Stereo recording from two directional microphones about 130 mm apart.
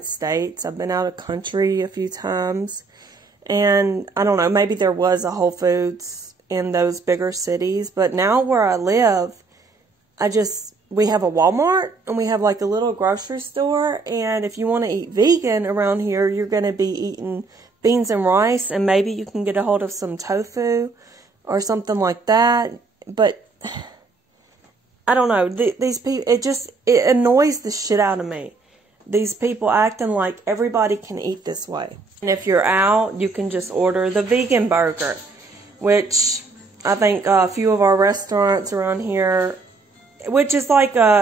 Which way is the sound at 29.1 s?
20° right (ahead or behind).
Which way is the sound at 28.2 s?
10° right (ahead or behind).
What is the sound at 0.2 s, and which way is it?
Speech, 25° right (ahead or behind).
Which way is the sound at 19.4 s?
15° right (ahead or behind).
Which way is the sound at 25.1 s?
10° right (ahead or behind).